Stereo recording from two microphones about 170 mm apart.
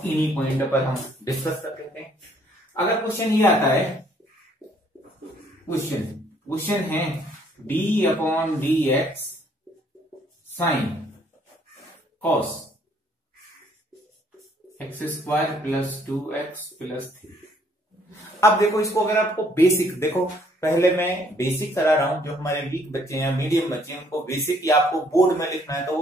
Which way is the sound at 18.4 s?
15° left (ahead or behind).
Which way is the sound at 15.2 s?
10° left (ahead or behind).